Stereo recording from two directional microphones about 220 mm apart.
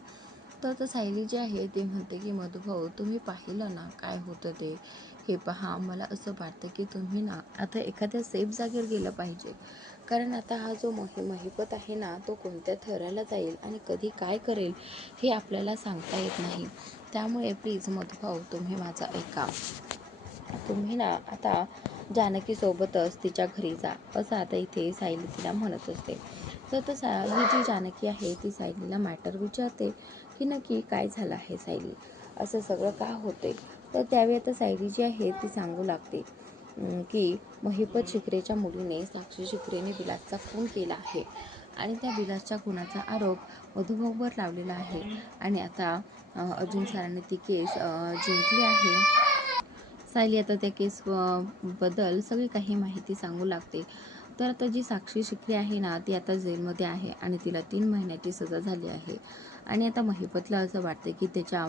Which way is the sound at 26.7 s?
15° right (ahead or behind).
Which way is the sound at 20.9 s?
15° right (ahead or behind).